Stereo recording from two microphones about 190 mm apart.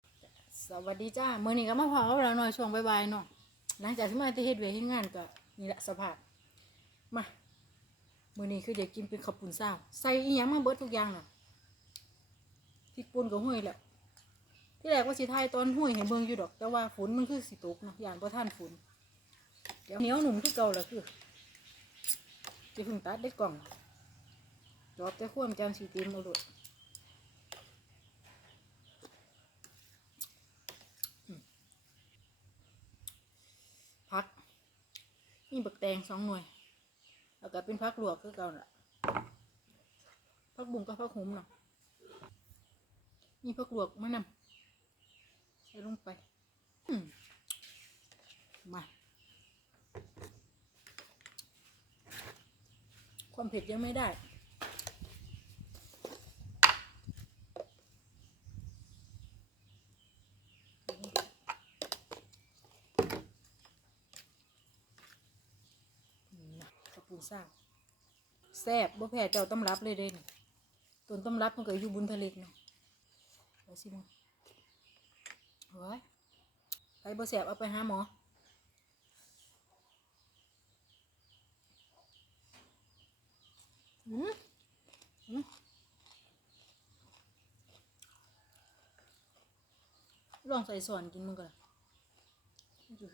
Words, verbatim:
สวัสดีจ้ามื้อนี้ก็มาพอกับเราหน่อยช่วงบ่ายๆเนาะหลังจากที่มาที่เฮ็ดเวรเฮ็ดงานก็นี่แหละสภาพมามื้อนี้คือเดี๋ยวกินเป็นข้าวปุ้นซ่าใส่อีหยังมาเบิดทุกอย่างน่ะพริกป่นก็ห้วยแล้วที่แรกว่าสิถ่ายตอนห้วยให้เบิ่งอยู่ดอกแต่ว่าฝนมันคือสิตกเนาะย่านบ่ทันฝนเดี๋ยวเหนียวหนุ่มคือเก่าล่ะคือสิเพิ่งตัดได้กล่องจอบแต่ความจำสิเต็มเอาโลดพักมีบักแตงสองหน่วยแล้วก็เป็นพักลวกคือเก่าน่ะพักบุ้งกับพักหุ่มเนาะมีพักลวกมะนำใส่ลงไปมาความเผ็ดยังไม่ได้ซ่าแซ่บบ่แพ้เจ้าตำรับเลยเด้นี่ต้นตำรับมันก็อยู่บุญทะเลเนาะไปสิมึงโอ้ยไปบ่แซ่บเอาไปหาหมออืมอืมลองใส่ส่วนกินมึงก่อน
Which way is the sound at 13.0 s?
20° left (ahead or behind).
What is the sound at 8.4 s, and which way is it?
Speech, 20° left (ahead or behind).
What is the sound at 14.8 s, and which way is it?
Speech, 20° left (ahead or behind).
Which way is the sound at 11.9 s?
20° left (ahead or behind).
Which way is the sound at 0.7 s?
25° left (ahead or behind).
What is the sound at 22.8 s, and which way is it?
Speech, 20° left (ahead or behind).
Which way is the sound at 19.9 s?
20° left (ahead or behind).